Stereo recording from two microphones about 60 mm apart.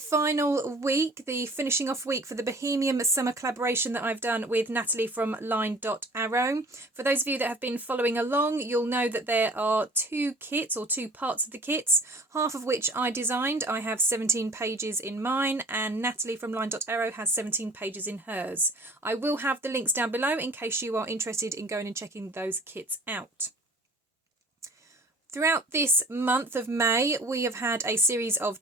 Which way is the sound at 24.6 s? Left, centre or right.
Right.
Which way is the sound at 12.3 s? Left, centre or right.
Right.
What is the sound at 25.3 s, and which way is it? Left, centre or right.
A woman's voice, right.